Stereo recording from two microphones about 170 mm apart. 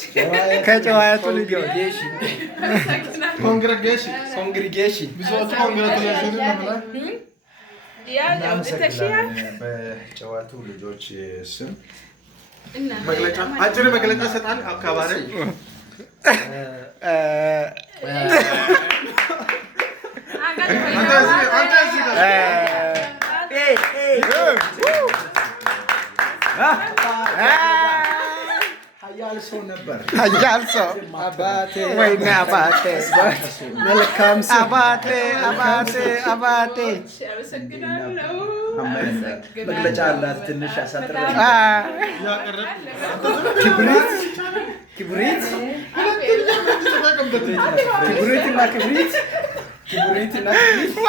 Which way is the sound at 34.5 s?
Centre (ahead or behind).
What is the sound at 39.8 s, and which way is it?
Speech, 15° left (ahead or behind).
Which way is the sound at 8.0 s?
50° left (ahead or behind).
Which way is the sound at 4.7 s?
5° right (ahead or behind).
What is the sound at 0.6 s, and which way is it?
A woman's voice, 15° left (ahead or behind).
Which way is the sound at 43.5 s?
15° left (ahead or behind).